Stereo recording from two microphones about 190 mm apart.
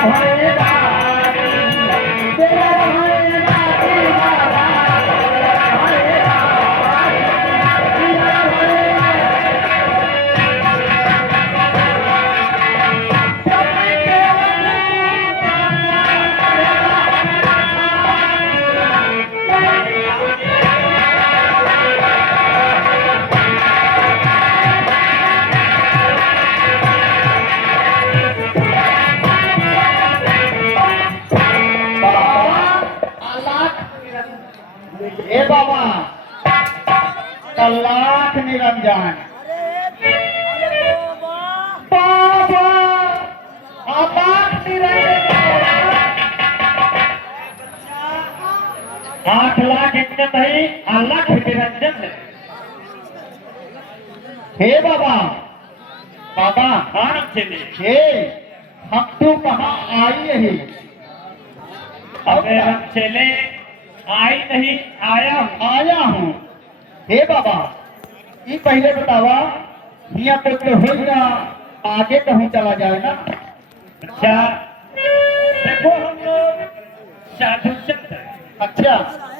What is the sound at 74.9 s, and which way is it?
Music, 30° left (ahead or behind).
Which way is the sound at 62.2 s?
40° left (ahead or behind).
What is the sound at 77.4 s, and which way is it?
A man's voice, 30° left (ahead or behind).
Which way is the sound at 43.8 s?
40° left (ahead or behind).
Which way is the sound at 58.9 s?
45° left (ahead or behind).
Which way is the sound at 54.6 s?
40° left (ahead or behind).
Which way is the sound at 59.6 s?
45° left (ahead or behind).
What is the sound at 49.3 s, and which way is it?
Speech, 40° left (ahead or behind).